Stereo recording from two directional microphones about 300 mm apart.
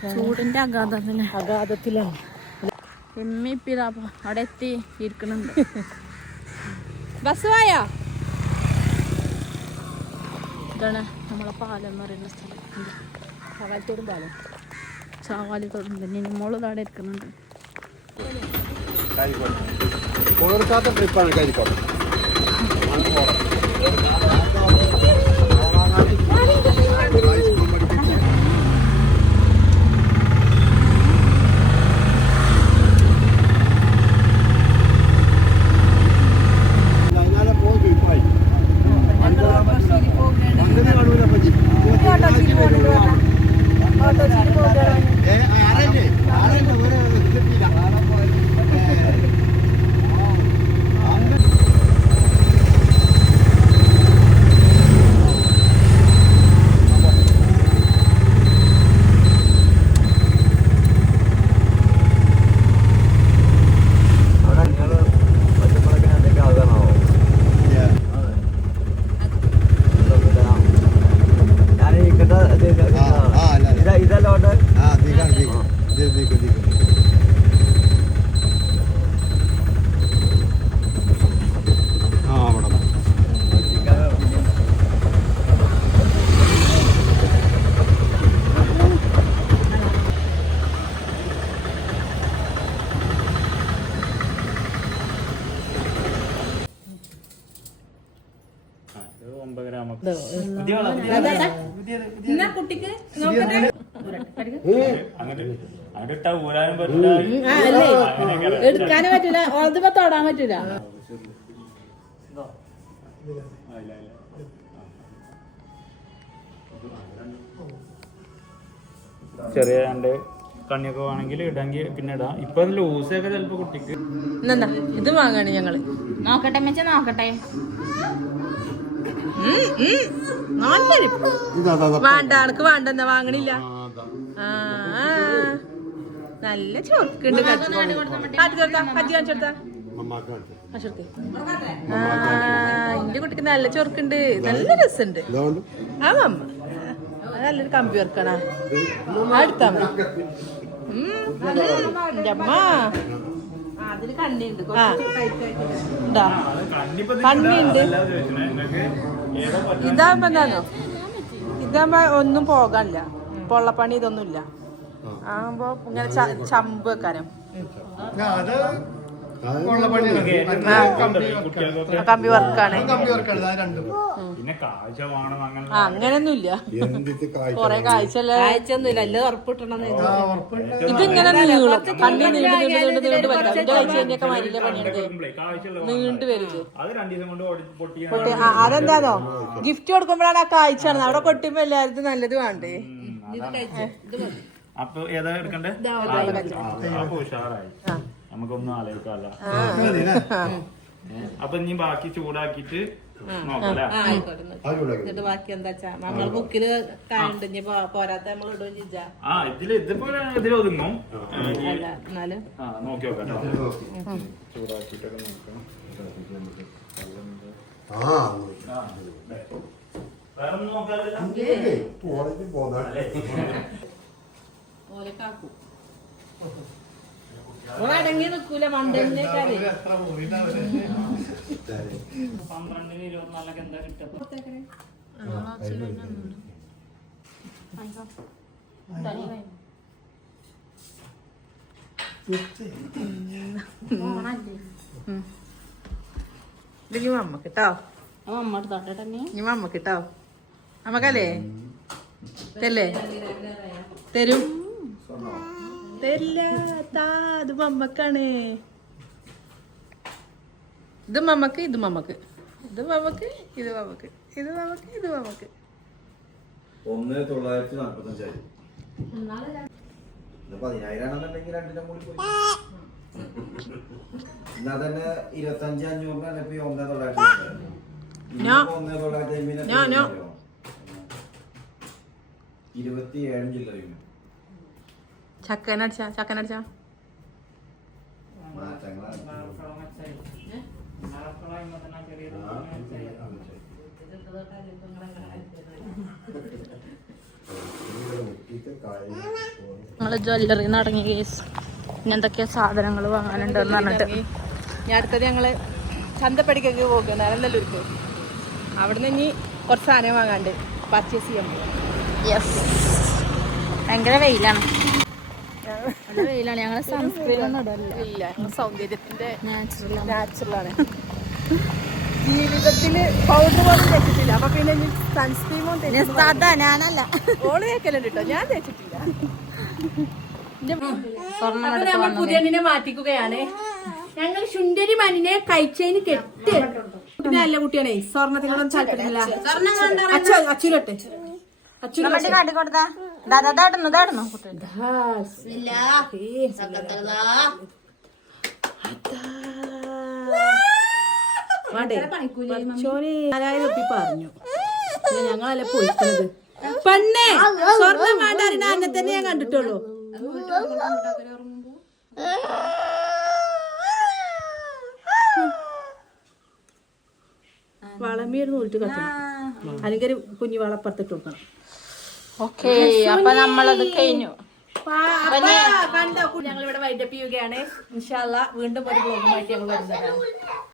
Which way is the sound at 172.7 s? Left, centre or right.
Centre.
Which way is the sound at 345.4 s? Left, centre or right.
Left.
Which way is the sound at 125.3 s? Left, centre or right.
Centre.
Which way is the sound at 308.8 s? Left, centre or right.
Right.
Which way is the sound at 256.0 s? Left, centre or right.
Centre.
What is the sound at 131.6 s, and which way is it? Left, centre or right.
Speech, centre.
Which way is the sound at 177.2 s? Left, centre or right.
Right.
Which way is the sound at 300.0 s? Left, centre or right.
Centre.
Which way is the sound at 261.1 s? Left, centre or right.
Centre.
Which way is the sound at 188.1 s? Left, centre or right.
Centre.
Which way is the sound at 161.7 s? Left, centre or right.
Centre.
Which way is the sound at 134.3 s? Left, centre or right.
Right.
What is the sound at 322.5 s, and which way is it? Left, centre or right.
A child's voice, left.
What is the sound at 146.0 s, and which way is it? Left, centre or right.
A woman's voice, right.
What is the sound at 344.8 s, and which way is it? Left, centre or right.
A woman's voice, right.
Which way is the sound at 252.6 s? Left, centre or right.
Centre.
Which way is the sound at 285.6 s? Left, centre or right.
Centre.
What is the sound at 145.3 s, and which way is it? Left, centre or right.
A man's voice, right.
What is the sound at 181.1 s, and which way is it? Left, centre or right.
A woman's voice, centre.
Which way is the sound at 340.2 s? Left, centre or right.
Centre.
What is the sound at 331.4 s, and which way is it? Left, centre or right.
A woman's voice, centre.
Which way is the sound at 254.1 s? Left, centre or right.
Centre.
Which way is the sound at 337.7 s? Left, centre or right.
Centre.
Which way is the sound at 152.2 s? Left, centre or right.
Right.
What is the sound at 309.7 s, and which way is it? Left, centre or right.
Speech, right.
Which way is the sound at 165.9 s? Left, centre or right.
Centre.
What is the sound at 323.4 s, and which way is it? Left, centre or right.
Speech, centre.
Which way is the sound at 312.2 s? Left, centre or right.
Centre.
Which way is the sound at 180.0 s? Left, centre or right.
Centre.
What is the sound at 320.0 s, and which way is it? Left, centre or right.
Speech, centre.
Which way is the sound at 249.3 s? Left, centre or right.
Centre.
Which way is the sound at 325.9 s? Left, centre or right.
Centre.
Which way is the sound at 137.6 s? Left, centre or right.
Right.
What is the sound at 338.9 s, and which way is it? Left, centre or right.
A woman's voice, right.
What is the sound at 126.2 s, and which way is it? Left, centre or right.
A woman's voice, right.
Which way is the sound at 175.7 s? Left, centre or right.
Centre.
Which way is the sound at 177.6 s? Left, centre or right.
Centre.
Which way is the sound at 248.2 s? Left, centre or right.
Right.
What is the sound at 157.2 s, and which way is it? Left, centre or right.
A woman's voice, centre.